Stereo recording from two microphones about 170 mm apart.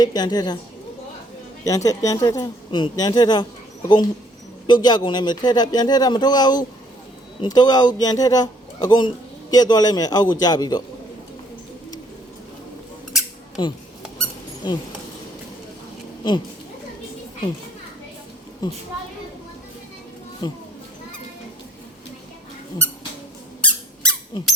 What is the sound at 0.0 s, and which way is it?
Speech, 25° left (ahead or behind).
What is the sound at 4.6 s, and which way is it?
Speech, 25° left (ahead or behind).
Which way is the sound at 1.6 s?
20° left (ahead or behind).